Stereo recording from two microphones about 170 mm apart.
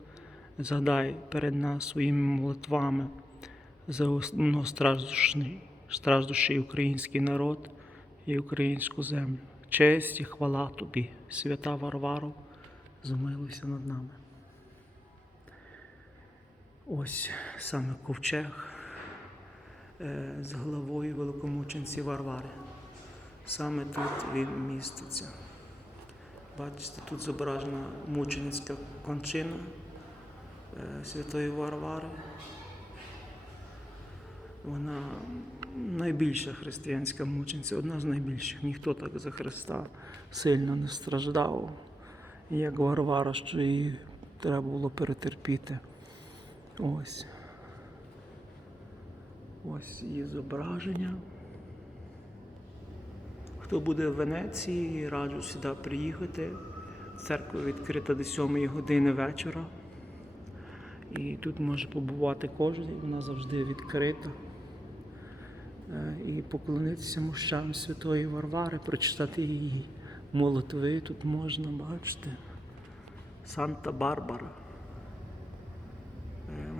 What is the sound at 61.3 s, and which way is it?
Speech, 10° right (ahead or behind).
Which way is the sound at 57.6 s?
Centre (ahead or behind).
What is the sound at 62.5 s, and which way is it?
Speech, 25° right (ahead or behind).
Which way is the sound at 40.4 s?
25° right (ahead or behind).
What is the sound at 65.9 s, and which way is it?
Speech, 20° right (ahead or behind).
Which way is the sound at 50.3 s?
15° right (ahead or behind).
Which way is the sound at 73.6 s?
Centre (ahead or behind).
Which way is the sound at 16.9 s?
10° left (ahead or behind).